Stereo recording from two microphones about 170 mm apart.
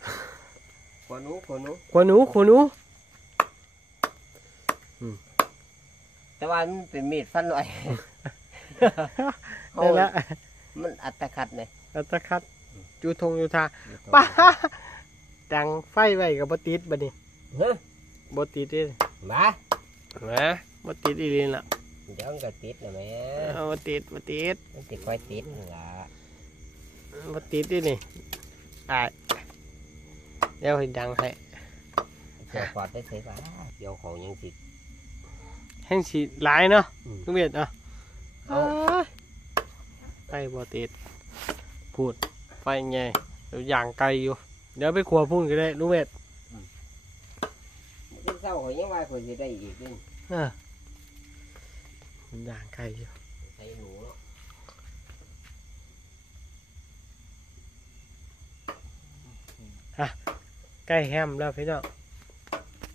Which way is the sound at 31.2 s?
5° right (ahead or behind).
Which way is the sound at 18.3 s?
20° left (ahead or behind).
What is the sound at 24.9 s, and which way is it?
Speech, 35° right (ahead or behind).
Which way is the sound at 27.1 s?
10° right (ahead or behind).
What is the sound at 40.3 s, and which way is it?
Speech, 10° right (ahead or behind).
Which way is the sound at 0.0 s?
20° right (ahead or behind).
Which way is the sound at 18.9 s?
40° right (ahead or behind).